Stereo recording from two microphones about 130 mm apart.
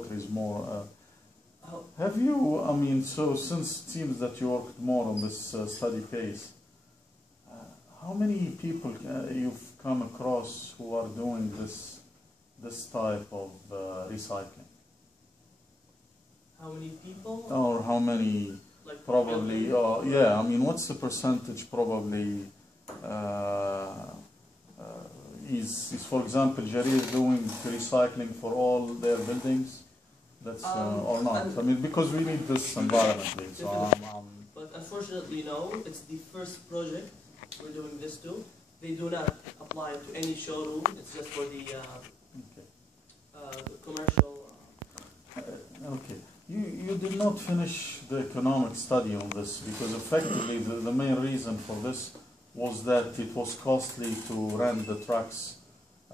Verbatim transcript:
is more. Uh, have you, I mean, so since it seems that you worked more on this uh, study case, uh, how many people uh, you've come across who are doing this this type of uh, recycling? How many people? Or how many, like probably, uh, yeah, I mean, what's the percentage probably uh, uh, is, is, for example, Jarir doing recycling for all their buildings? That's, uh, um, or not? I mean, because we need this environment. So um, um, but unfortunately, no. It's the first project we're doing this to. They do not apply it to any showroom. It's just for the, uh, okay. uh, the commercial. Uh, uh, okay. You, you did not finish the economic study on this because effectively the, the main reason for this was that it was costly to rent the trucks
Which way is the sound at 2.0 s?
20° left (ahead or behind).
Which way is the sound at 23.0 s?
20° left (ahead or behind).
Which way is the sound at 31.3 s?
25° left (ahead or behind).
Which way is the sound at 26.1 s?
15° left (ahead or behind).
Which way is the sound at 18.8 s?
15° left (ahead or behind).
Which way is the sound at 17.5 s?
20° left (ahead or behind).